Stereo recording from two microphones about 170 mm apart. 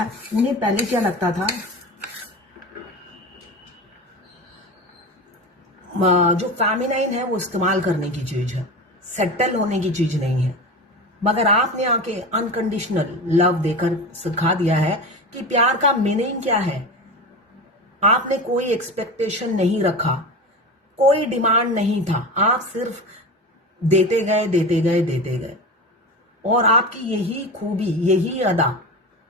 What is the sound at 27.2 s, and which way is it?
A woman's voice, 35° right (ahead or behind).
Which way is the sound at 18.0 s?
40° right (ahead or behind).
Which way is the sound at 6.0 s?
40° right (ahead or behind).